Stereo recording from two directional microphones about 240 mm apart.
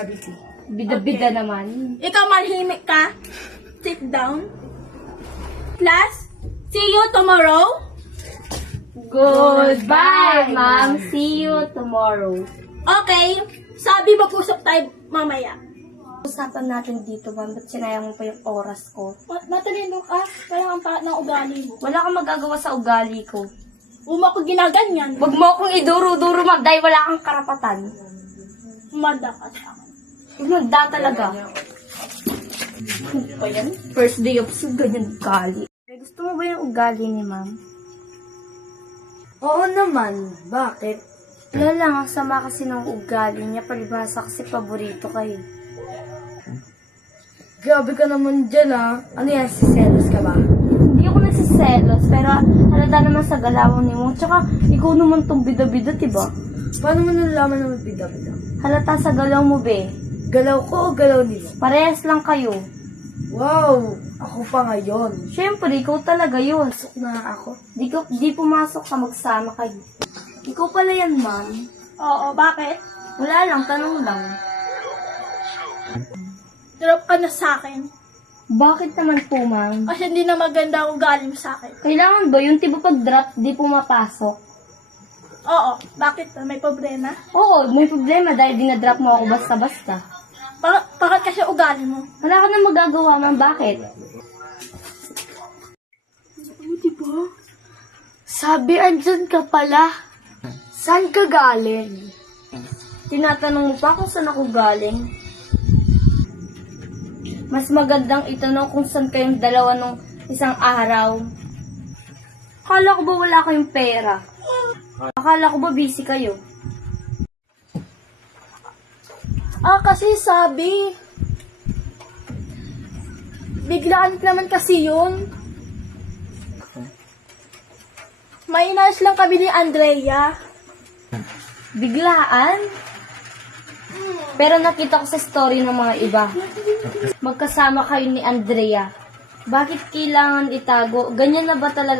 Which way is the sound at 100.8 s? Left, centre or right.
Centre.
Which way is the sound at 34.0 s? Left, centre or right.
Centre.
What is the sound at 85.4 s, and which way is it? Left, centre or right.
A woman's voice, centre.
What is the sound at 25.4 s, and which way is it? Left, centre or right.
A woman's voice, centre.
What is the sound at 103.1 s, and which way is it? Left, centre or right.
A woman's voice, centre.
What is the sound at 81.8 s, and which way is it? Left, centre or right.
A woman's voice, left.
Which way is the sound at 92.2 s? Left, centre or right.
Left.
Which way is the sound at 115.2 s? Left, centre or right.
Centre.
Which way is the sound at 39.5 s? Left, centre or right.
Centre.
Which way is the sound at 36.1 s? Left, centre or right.
Centre.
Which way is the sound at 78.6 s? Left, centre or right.
Left.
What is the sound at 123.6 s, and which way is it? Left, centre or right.
A woman's voice, centre.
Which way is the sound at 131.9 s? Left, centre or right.
Centre.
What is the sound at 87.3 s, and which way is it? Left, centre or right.
A woman's voice, left.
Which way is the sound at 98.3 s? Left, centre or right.
Centre.